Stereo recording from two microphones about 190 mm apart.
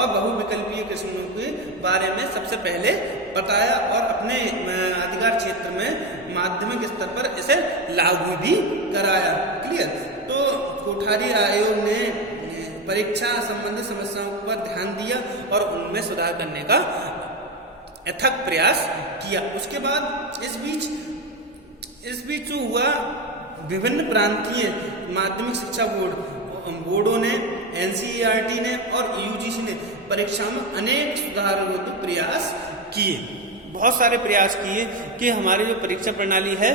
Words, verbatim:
बहुविकल्पीय किस्मों के बारे में सबसे पहले बताया और अपने अधिकार क्षेत्र में माध्यमिक स्तर पर इसे लागू भी कराया। क्लियर। तो कोठारी आयोग ने परीक्षा संबंधी समस्याओं पर ध्यान दिया और उनमें सुधार करने का अथक प्रयास किया। उसके बाद इस बीच इस बीच जो हुआ, विभिन्न प्रांतीय माध्यमिक शिक्षा बोर्ड बोर्डों ने, एनसीईआरटी ने और यूजीसी ने परीक्षा में अनेक सुधारों के प्रयास किए, बहुत सारे प्रयास किए कि हमारी जो परीक्षा प्रणाली है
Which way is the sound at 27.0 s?
65° right (ahead or behind).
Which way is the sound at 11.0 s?
65° right (ahead or behind).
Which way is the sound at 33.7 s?
45° right (ahead or behind).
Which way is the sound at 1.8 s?
60° right (ahead or behind).